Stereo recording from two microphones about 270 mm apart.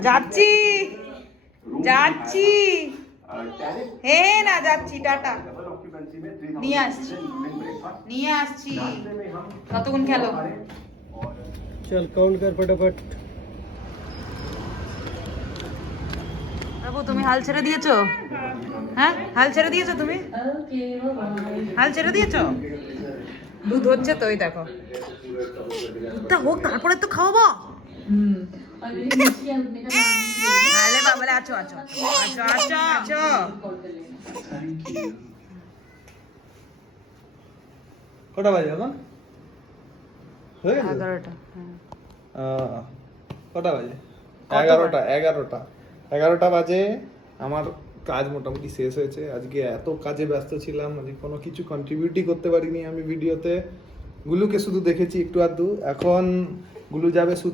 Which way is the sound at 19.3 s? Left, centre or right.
Centre.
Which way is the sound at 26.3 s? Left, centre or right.
Centre.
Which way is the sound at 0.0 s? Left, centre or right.
Centre.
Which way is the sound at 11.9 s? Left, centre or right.
Left.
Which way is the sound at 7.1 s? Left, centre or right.
Centre.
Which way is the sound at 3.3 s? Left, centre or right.
Centre.